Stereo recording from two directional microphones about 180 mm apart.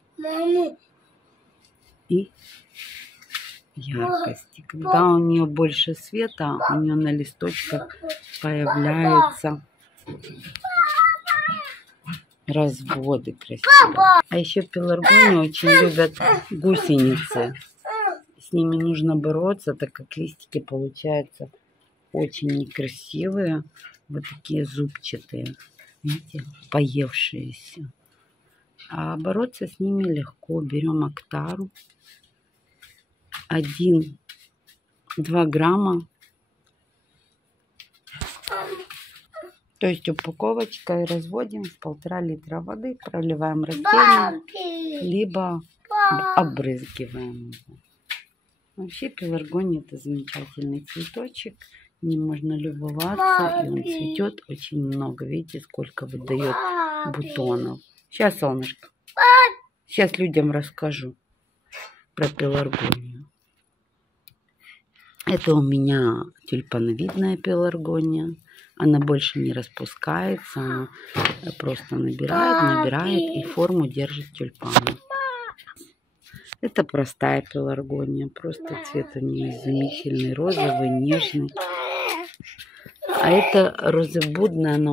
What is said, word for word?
Мама. И яркости. Когда у нее больше света, у нее на листочках появляются разводы красивые. А еще пеларгонии очень любят гусеницы. С ними нужно бороться, так как листики получаются очень некрасивые. Вот такие зубчатые, видите, поевшиеся. А бороться с ними легко. Берем Актару. один-два грамма. То есть упаковочкой разводим в полтора литра воды, проливаем растение, либо обрызгиваем его. Вообще пеларгония — это замечательный цветочек. Ним можно любоваться, и он цветет очень много. Видите, сколько выдает бутонов. Сейчас, солнышко. Сейчас людям расскажу про пеларгонию. Это у меня тюльпановидная пеларгония. Она больше не распускается, она просто набирает, набирает и форму держит тюльпана. Это простая пеларгония, просто цвет у нее изумительный, розовый, нежный. А это розебудная, она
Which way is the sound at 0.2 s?
45° right (ahead or behind).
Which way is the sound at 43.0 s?
10° right (ahead or behind).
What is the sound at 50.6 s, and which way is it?
A child's voice, 10° left (ahead or behind).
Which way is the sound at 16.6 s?
10° left (ahead or behind).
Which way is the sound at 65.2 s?
5° right (ahead or behind).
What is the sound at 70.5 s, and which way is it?
Speech, 10° left (ahead or behind).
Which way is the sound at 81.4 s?
20° right (ahead or behind).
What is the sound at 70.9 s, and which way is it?
Speech, 5° right (ahead or behind).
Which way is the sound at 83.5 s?
Centre (ahead or behind).